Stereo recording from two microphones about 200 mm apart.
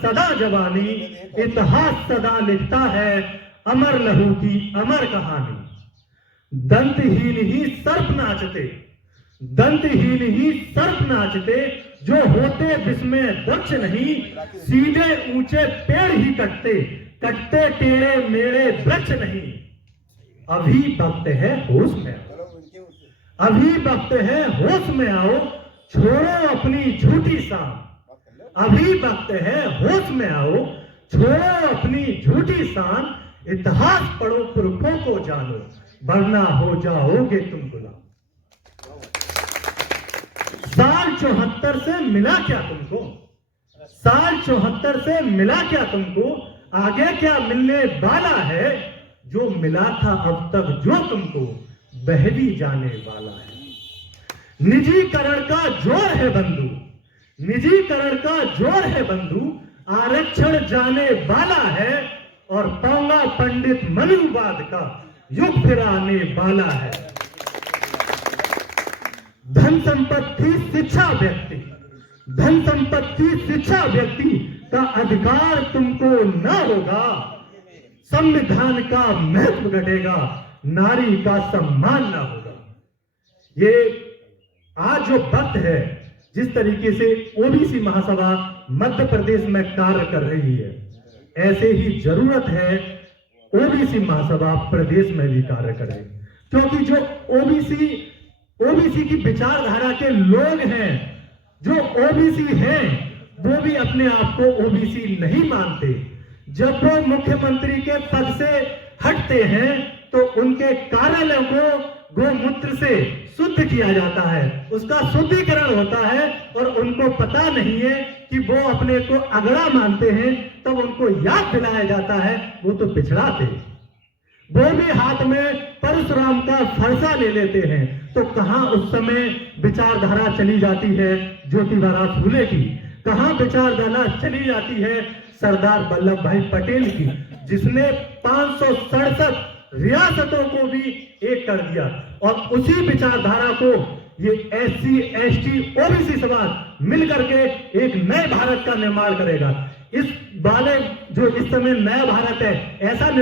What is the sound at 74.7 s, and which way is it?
A man's voice, 55° left (ahead or behind).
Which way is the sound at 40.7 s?
55° left (ahead or behind).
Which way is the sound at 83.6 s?
55° left (ahead or behind).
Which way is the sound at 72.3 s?
60° left (ahead or behind).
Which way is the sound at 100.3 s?
55° left (ahead or behind).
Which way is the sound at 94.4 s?
55° left (ahead or behind).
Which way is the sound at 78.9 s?
55° left (ahead or behind).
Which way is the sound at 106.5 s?
50° left (ahead or behind).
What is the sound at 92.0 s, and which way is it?
A man's voice, 55° left (ahead or behind).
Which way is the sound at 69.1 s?
50° left (ahead or behind).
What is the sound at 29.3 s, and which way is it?
Speech, 55° left (ahead or behind).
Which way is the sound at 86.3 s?
55° left (ahead or behind).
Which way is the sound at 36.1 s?
55° left (ahead or behind).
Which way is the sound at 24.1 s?
55° left (ahead or behind).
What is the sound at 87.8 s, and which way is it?
A man's voice, 55° left (ahead or behind).